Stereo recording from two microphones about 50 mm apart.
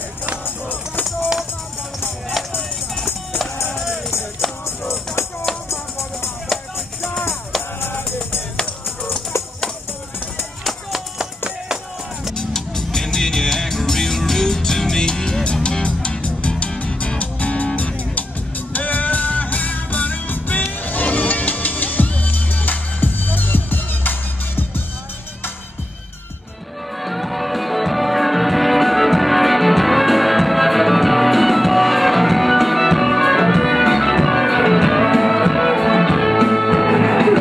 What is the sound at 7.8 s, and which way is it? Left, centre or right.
Music, left.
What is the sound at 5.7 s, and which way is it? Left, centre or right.
Music, left.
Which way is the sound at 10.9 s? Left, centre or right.
Centre.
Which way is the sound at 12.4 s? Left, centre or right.
Centre.